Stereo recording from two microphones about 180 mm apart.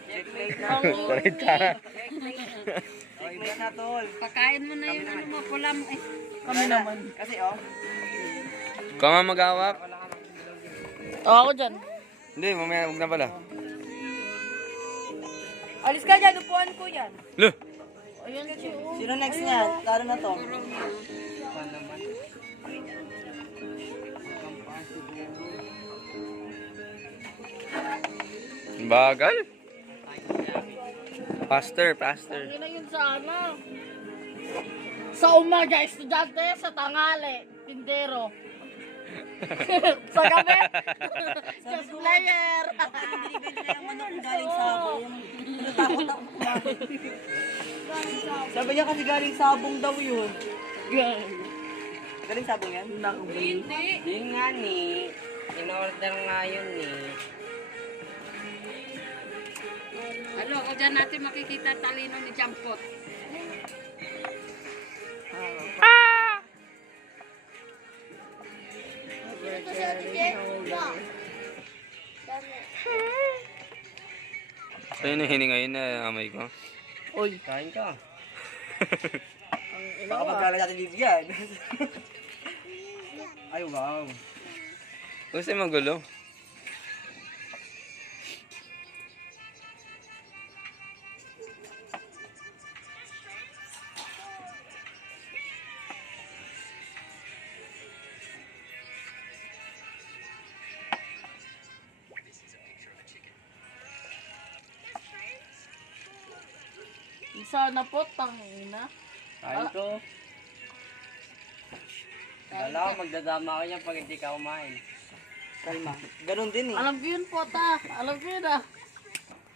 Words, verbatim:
Checkmate na. Salita na. O, iba na tol. Pakain mo na yung ano mo, pulam. Eh, kami naman. Kasi oh. Ikaw nga mag-awak. O, ako dyan. Hindi, mamaya huwag na pala. Alis ka dyan, upuan ko yan. Loh! Sino next niya? Taro na to. Bagal. Faster, faster. Hindi na yun sana. Sa umaga, estudyante. Sa tanghali, tindero. Sa gabi, chess player. Galing sabong. Natakot ako kumain. Sabi niya kasi galing sabong daw yun. Galing sabong yan? Hindi. Yun nga ni. In-order nga yun ni. Ano, ako dyan natin makikita talino ni Jampot. Ah! Sa'yo na hininga yun na amay ko. Uy, kain ka. Baka magkala natin dito yan. Ay, wow. Kasi magulo. Sana po, tangina. Kain ko. Wala, magdadama ka niyan pag hindi ka kumain. Kalma. Ganun din eh. Alam ko yun po ta. Alam ko yun ah.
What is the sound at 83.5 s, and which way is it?
Speech, 30° left (ahead or behind).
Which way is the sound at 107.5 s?
35° right (ahead or behind).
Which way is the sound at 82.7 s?
35° left (ahead or behind).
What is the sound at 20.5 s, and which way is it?
Speech, 65° left (ahead or behind).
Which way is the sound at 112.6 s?
20° left (ahead or behind).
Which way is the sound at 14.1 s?
70° left (ahead or behind).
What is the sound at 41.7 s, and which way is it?
A woman's voice, 35° right (ahead or behind).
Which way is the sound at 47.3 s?
60° left (ahead or behind).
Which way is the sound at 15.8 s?
20° right (ahead or behind).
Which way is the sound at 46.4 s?
10° left (ahead or behind).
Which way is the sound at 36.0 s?
20° right (ahead or behind).